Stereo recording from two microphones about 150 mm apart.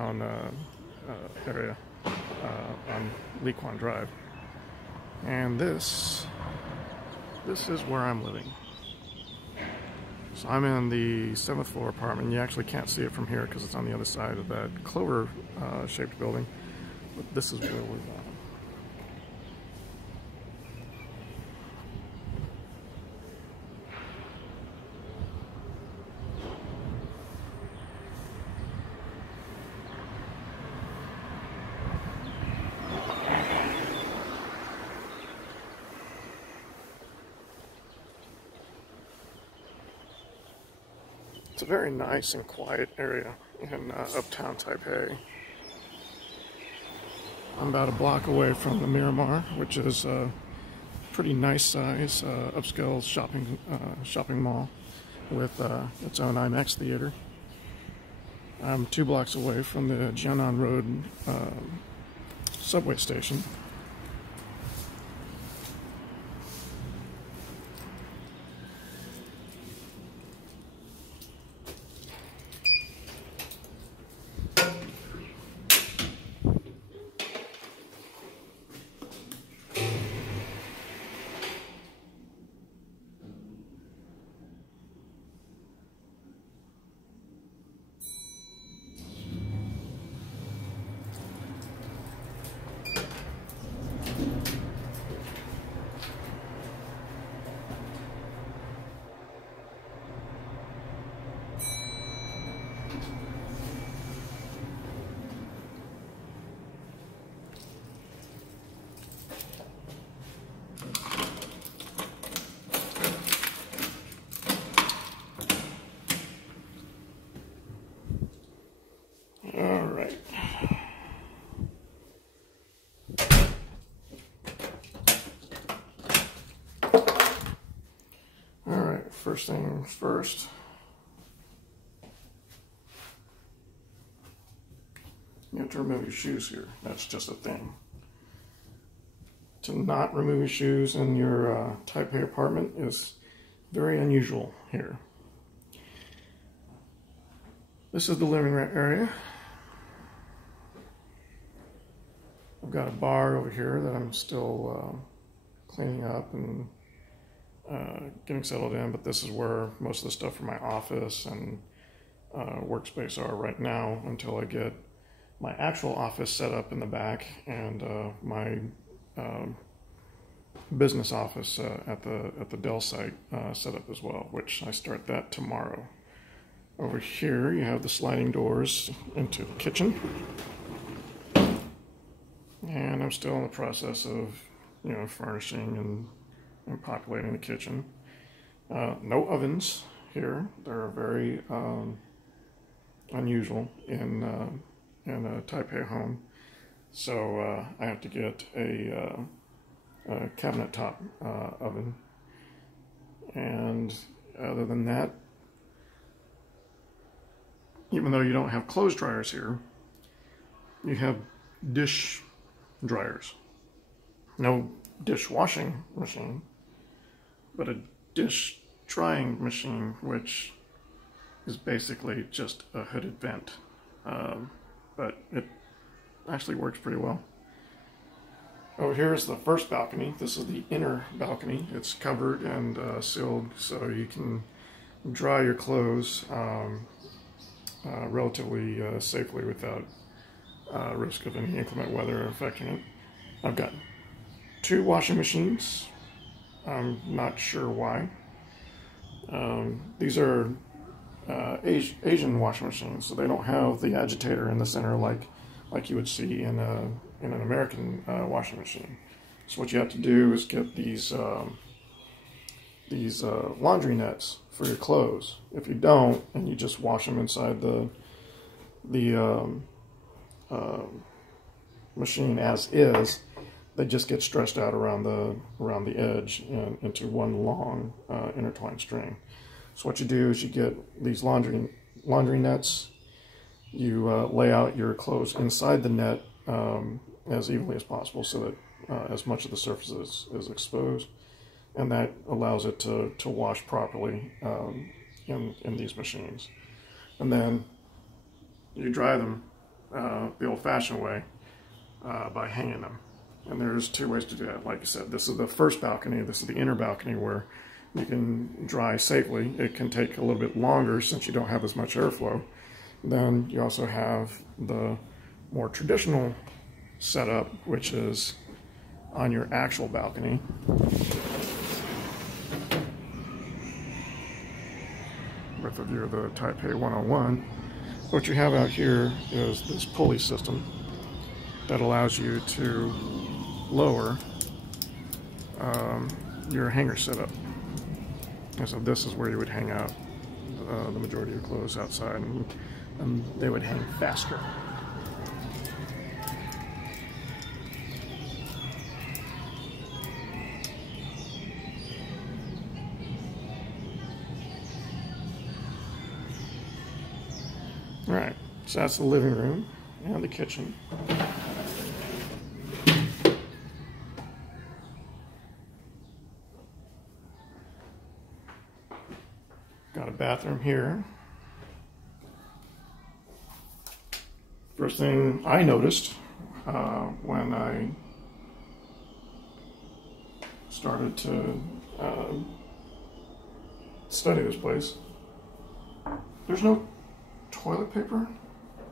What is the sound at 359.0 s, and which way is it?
Speech, 25° right (ahead or behind).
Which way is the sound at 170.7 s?
10° left (ahead or behind).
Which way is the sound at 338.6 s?
10° left (ahead or behind).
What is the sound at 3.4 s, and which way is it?
Speech, 10° left (ahead or behind).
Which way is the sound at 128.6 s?
35° left (ahead or behind).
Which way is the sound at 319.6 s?
25° left (ahead or behind).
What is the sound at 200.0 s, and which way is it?
Speech, 20° left (ahead or behind).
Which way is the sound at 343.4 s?
25° left (ahead or behind).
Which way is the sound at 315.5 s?
15° right (ahead or behind).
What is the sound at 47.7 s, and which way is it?
Speech, 45° left (ahead or behind).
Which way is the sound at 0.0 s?
10° left (ahead or behind).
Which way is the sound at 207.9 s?
Centre (ahead or behind).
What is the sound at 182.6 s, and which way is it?
Speech, centre (ahead or behind).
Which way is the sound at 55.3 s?
30° left (ahead or behind).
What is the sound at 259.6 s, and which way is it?
Speech, centre (ahead or behind).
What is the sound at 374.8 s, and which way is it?
Speech, 10° right (ahead or behind).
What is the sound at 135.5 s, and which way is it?
Speech, 25° left (ahead or behind).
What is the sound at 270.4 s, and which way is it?
Speech, 10° left (ahead or behind).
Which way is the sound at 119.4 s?
60° left (ahead or behind).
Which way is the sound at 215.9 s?
35° left (ahead or behind).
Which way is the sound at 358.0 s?
5° left (ahead or behind).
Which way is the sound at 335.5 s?
5° left (ahead or behind).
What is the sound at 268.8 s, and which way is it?
Speech, 10° left (ahead or behind).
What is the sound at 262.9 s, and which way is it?
Speech, 25° left (ahead or behind).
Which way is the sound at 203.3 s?
20° left (ahead or behind).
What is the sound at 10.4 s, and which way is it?
Speech, centre (ahead or behind).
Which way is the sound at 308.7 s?
20° left (ahead or behind).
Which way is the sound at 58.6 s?
40° left (ahead or behind).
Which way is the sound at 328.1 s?
5° left (ahead or behind).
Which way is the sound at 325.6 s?
15° right (ahead or behind).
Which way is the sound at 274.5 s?
25° left (ahead or behind).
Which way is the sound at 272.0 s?
25° left (ahead or behind).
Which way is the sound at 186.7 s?
15° left (ahead or behind).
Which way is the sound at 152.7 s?
15° right (ahead or behind).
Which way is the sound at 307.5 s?
20° left (ahead or behind).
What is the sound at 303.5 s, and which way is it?
Speech, 20° left (ahead or behind).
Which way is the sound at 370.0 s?
Centre (ahead or behind).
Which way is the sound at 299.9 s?
15° left (ahead or behind).